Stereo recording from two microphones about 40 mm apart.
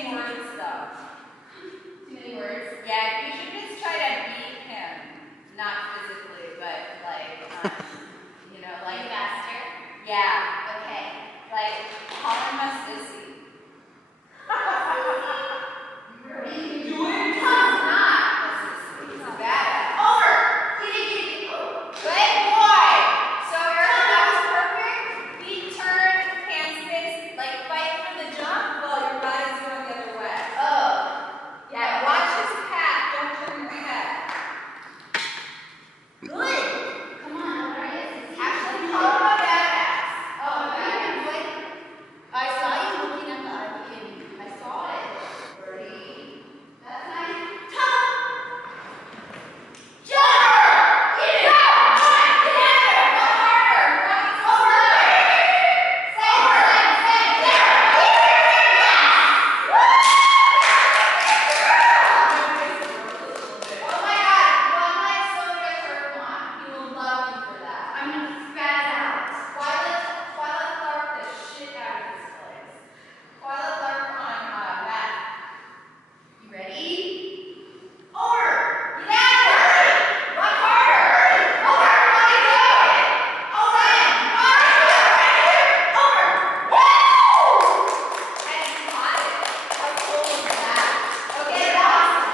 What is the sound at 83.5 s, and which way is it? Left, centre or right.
Basketball bounce, centre.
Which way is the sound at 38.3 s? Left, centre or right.
Centre.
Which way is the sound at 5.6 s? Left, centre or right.
Left.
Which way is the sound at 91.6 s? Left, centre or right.
Centre.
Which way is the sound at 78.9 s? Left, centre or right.
Left.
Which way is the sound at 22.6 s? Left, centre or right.
Centre.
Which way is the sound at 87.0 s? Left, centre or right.
Centre.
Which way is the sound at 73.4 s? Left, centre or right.
Centre.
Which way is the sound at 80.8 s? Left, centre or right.
Centre.